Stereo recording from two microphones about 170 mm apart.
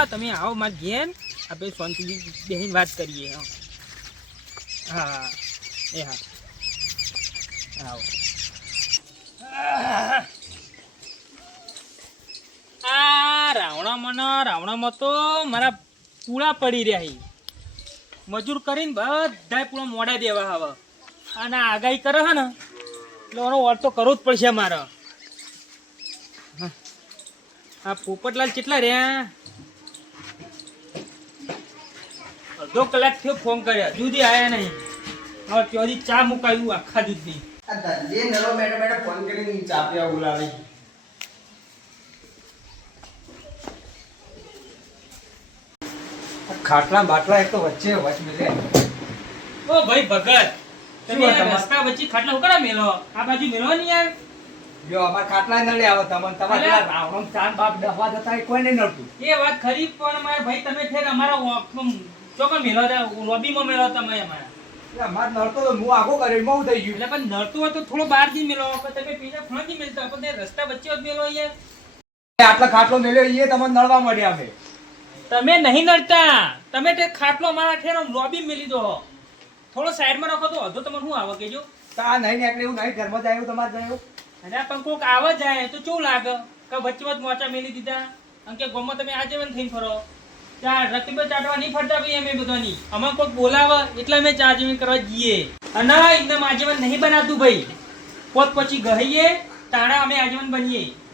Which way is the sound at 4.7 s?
45° right (ahead or behind).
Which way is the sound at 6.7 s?
50° right (ahead or behind).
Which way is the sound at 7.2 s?
45° right (ahead or behind).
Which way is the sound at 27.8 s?
Centre (ahead or behind).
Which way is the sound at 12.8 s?
Centre (ahead or behind).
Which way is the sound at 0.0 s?
30° right (ahead or behind).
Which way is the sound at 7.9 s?
40° right (ahead or behind).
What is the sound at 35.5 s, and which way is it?
A man's voice, 5° right (ahead or behind).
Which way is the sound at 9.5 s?
5° right (ahead or behind).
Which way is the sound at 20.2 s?
Centre (ahead or behind).